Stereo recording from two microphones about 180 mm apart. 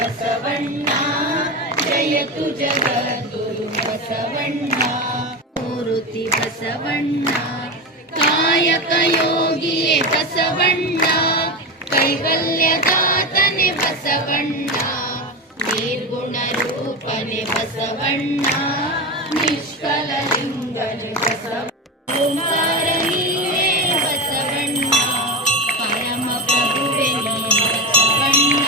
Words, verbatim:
ಬಸವಣ್ಣ ಜಯತು ಜಗದ್ಗುರು ಬಸವಣ್ಣ ಮೂರ್ತಿ ಬಸವಣ್ಣ ಕಾಯಕ ಯೋಗಿಯೇ ಬಸವಣ್ಣ ಕೈವಲ್ಯದಾತನೆ ಬಸವಣ್ಣ ನಿರ್ಗುಣ ರೂಪನೆ ಬಸವಣ್ಣ ನಿಷ್ಕಲ ಲಿಂಗನೆ ಬಸವಣ್ಣ ಓಂಕಾರ ನೀನೇ ಬಸವಣ್ಣ ಪರಮ ಪ್ರಭುವೆ ನೀ ಬಸವಣ್ಣ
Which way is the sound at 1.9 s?
55° right (ahead or behind).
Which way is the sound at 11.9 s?
55° left (ahead or behind).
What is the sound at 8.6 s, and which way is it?
Female singing, 70° left (ahead or behind).